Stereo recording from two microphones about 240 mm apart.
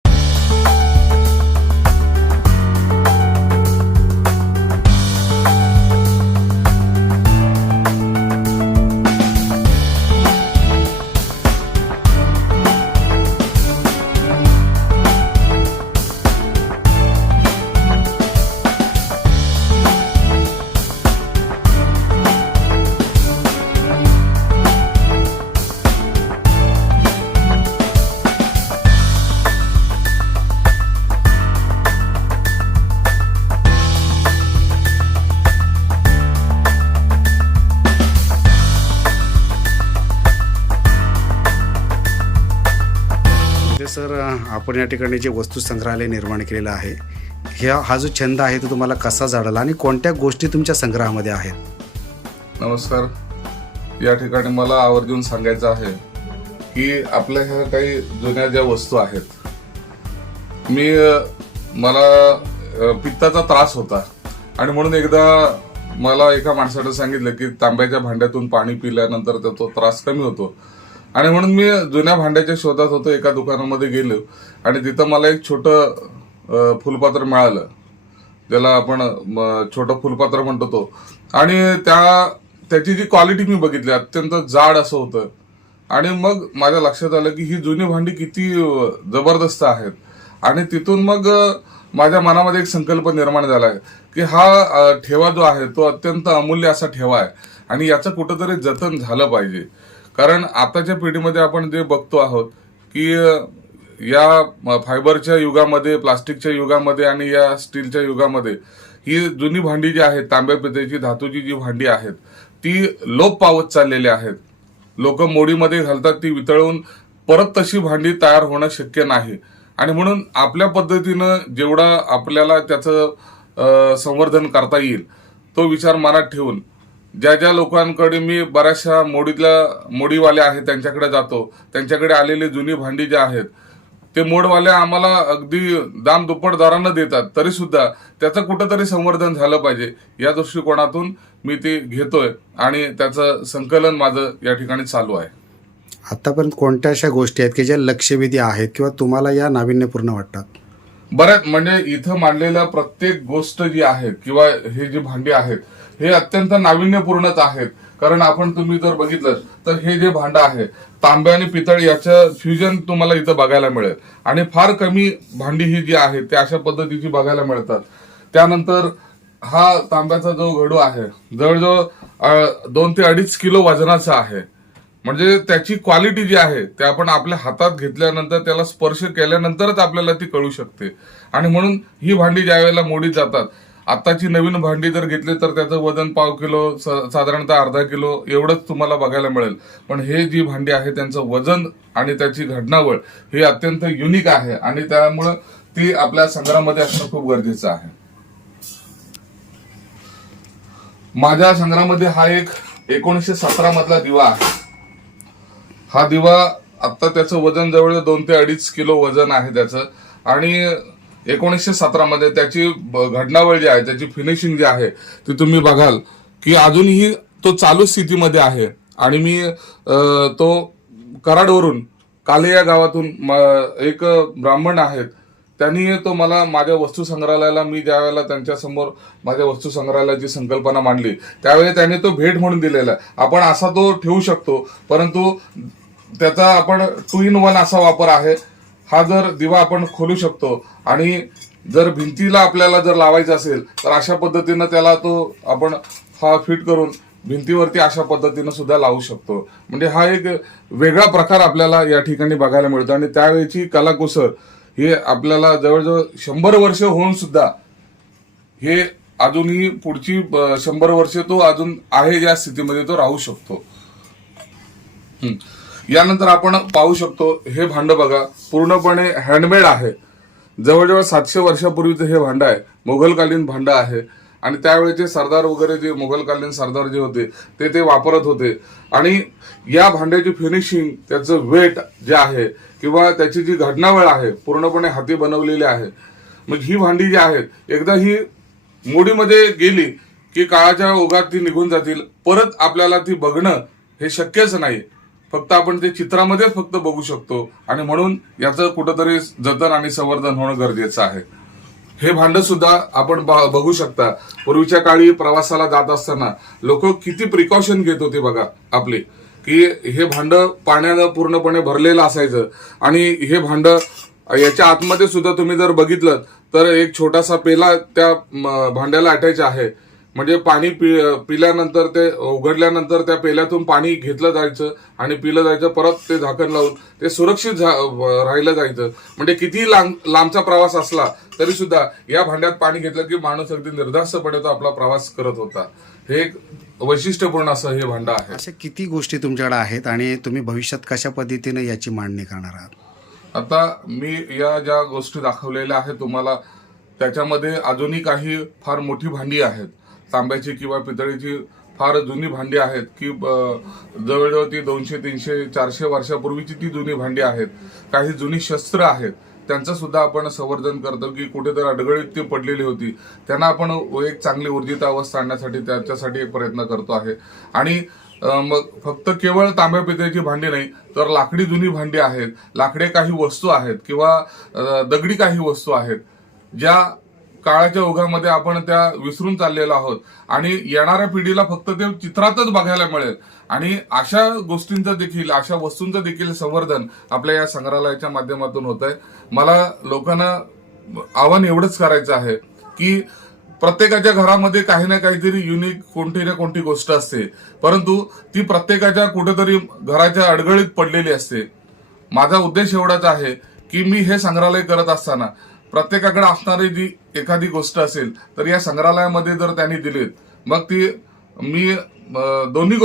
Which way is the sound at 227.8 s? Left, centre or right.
Centre.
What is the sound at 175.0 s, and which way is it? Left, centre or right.
A man's voice, centre.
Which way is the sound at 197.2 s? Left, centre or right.
Centre.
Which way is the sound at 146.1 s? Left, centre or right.
Centre.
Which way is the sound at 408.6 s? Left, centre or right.
Centre.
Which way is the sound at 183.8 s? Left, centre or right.
Centre.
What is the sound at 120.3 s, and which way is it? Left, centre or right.
Speech, centre.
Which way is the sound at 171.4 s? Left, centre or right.
Centre.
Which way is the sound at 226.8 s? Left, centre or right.
Centre.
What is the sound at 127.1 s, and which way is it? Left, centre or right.
Speech, centre.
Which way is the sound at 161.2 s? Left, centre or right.
Centre.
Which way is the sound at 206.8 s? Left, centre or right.
Centre.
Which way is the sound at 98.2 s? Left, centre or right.
Centre.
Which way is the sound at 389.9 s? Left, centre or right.
Centre.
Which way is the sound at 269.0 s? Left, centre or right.
Centre.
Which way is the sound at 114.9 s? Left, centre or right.
Centre.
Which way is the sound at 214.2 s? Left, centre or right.
Centre.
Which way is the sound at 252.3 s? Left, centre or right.
Centre.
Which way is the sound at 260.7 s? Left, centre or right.
Centre.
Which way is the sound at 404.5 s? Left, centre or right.
Centre.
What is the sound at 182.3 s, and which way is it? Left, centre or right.
A man's voice, centre.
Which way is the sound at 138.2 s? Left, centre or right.
Centre.